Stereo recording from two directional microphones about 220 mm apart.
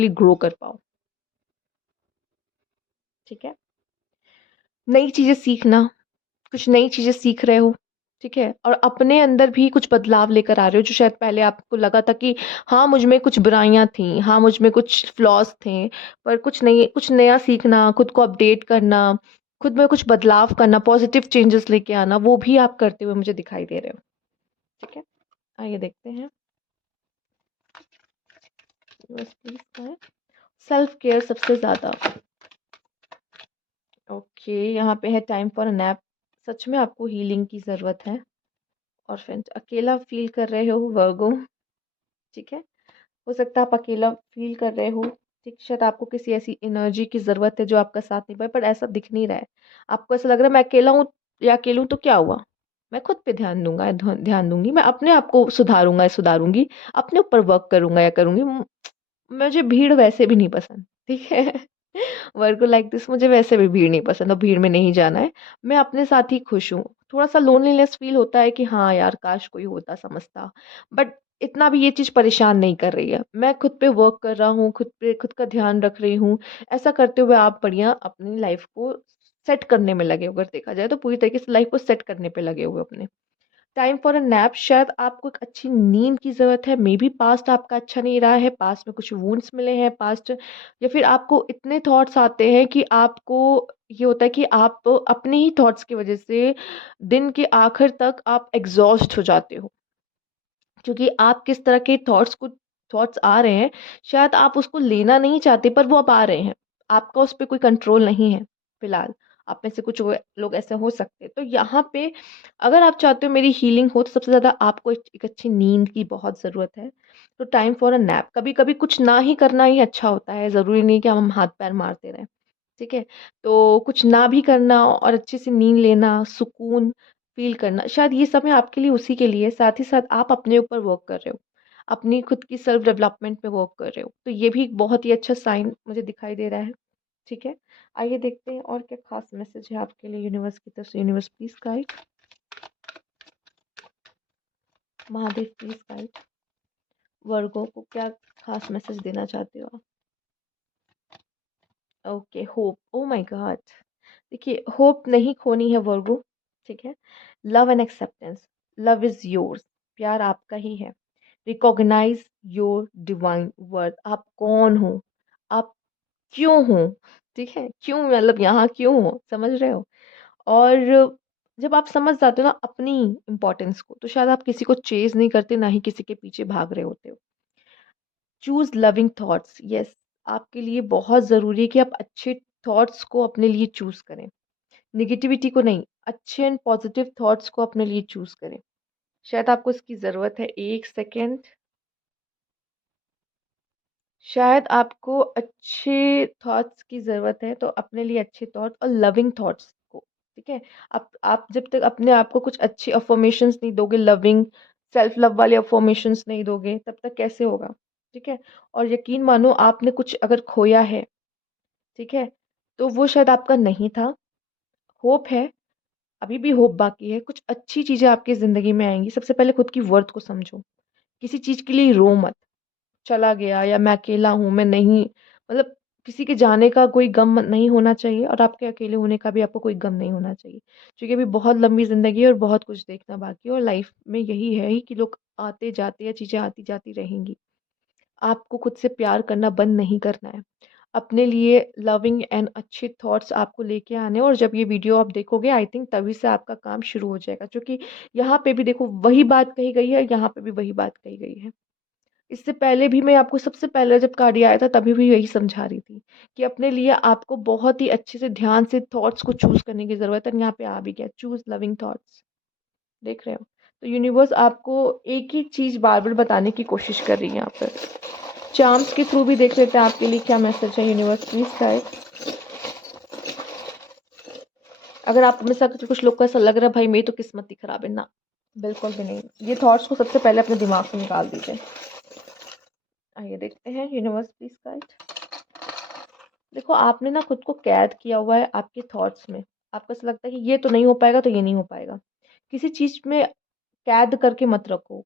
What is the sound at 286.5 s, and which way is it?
Speech, 25° left (ahead or behind).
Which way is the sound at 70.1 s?
40° left (ahead or behind).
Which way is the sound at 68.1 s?
35° left (ahead or behind).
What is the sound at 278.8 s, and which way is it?
Speech, 15° left (ahead or behind).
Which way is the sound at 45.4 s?
25° left (ahead or behind).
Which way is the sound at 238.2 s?
30° left (ahead or behind).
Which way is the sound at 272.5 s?
15° left (ahead or behind).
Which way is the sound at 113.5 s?
30° left (ahead or behind).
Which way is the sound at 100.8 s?
40° left (ahead or behind).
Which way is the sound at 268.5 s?
25° left (ahead or behind).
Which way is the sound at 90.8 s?
35° left (ahead or behind).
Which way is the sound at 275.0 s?
20° left (ahead or behind).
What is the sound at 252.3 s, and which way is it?
Speech, 30° left (ahead or behind).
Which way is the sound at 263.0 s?
20° left (ahead or behind).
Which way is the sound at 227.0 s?
35° left (ahead or behind).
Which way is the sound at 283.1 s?
15° left (ahead or behind).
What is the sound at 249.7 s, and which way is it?
Speech, 30° left (ahead or behind).